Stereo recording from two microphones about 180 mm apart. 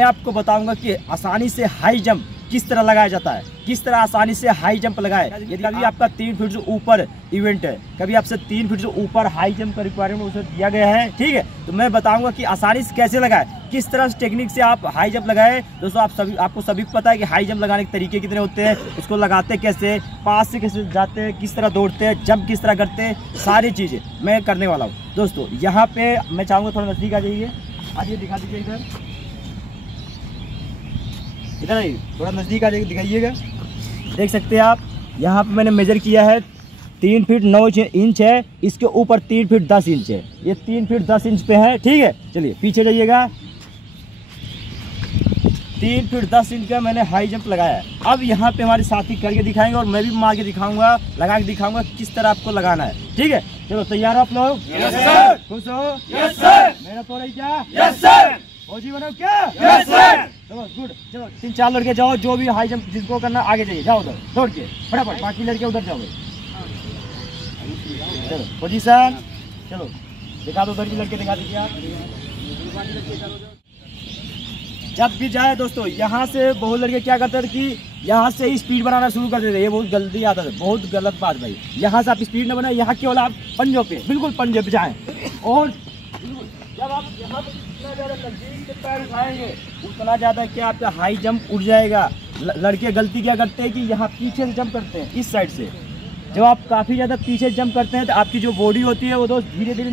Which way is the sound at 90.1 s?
25° left (ahead or behind).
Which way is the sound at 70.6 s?
5° right (ahead or behind).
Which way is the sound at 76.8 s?
15° left (ahead or behind).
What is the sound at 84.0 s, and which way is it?
Speech, 5° left (ahead or behind).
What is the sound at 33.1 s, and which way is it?
Speech, 5° right (ahead or behind).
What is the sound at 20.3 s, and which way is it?
Speech, centre (ahead or behind).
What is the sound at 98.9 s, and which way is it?
A man's voice, 10° left (ahead or behind).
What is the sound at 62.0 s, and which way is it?
Speech, 15° left (ahead or behind).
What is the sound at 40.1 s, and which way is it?
Speech, 35° right (ahead or behind).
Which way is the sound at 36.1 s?
35° right (ahead or behind).